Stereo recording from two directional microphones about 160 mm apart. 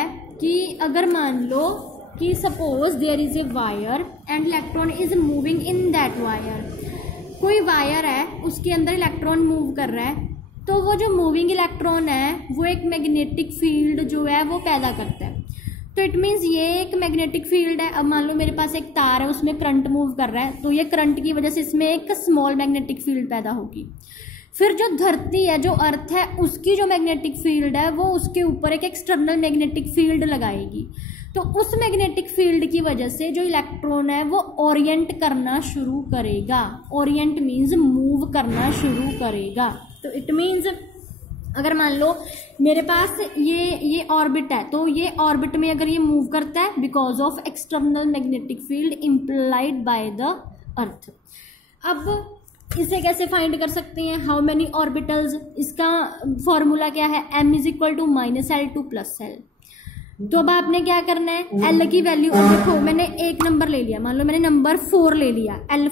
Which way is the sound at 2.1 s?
40° left (ahead or behind).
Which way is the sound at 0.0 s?
55° left (ahead or behind).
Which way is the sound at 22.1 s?
55° left (ahead or behind).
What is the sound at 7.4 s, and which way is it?
A woman's voice, 65° left (ahead or behind).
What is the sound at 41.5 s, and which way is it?
A woman's voice, 50° left (ahead or behind).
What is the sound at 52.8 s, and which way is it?
Speech, 40° left (ahead or behind).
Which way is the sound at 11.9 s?
60° left (ahead or behind).